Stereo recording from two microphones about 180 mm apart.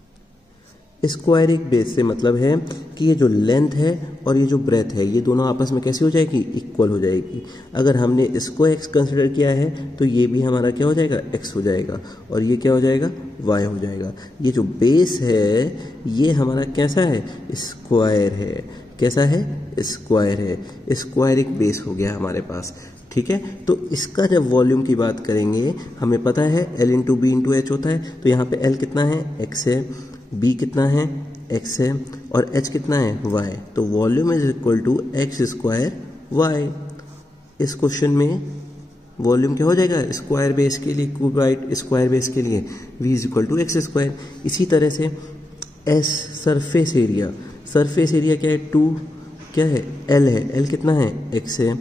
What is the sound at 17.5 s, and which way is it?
A man's voice, 25° left (ahead or behind).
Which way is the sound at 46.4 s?
25° left (ahead or behind).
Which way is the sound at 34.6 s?
20° left (ahead or behind).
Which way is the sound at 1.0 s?
25° left (ahead or behind).